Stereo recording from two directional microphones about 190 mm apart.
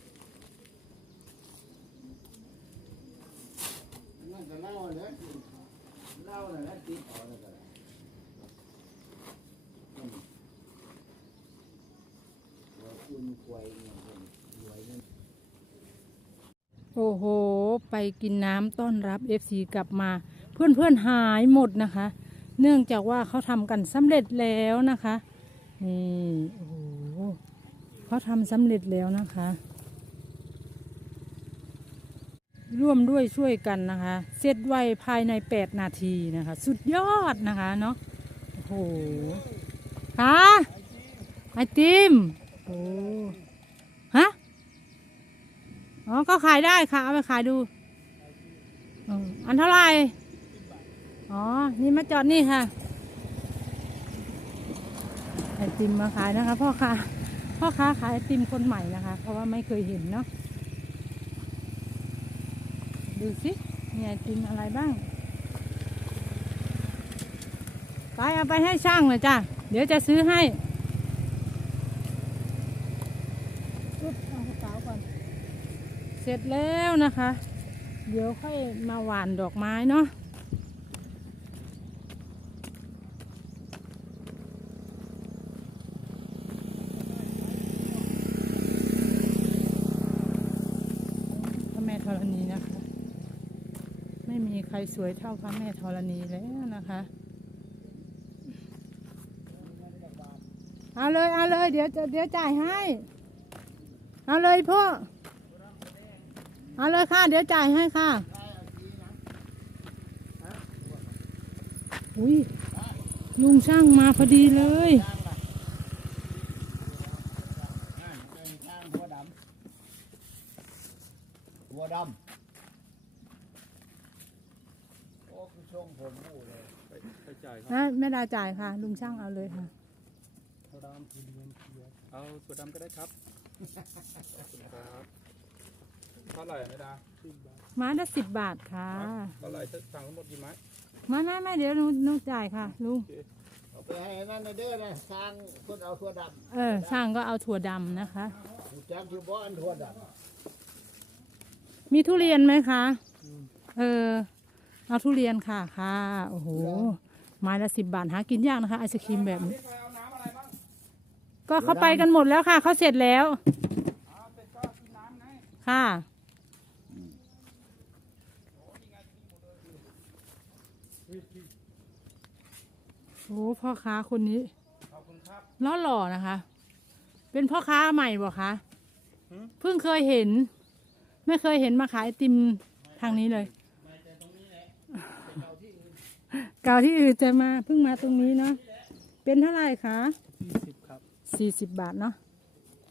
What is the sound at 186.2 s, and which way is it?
Speech, 10° left (ahead or behind).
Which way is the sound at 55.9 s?
15° right (ahead or behind).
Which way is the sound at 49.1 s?
5° right (ahead or behind).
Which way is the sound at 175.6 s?
Centre (ahead or behind).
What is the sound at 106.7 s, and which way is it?
Speech, 20° right (ahead or behind).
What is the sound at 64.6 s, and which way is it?
Vehicle, 15° left (ahead or behind).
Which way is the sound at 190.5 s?
5° left (ahead or behind).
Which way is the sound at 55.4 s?
Centre (ahead or behind).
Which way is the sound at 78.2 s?
20° left (ahead or behind).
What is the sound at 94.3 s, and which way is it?
Speech, 5° right (ahead or behind).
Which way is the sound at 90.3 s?
15° left (ahead or behind).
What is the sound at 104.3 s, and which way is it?
Speech, 15° right (ahead or behind).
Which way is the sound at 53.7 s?
35° right (ahead or behind).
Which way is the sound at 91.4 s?
5° right (ahead or behind).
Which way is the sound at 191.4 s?
25° left (ahead or behind).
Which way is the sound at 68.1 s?
15° left (ahead or behind).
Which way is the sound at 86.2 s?
30° right (ahead or behind).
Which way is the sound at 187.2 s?
30° left (ahead or behind).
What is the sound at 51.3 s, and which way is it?
Speech, 10° left (ahead or behind).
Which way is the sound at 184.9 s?
10° left (ahead or behind).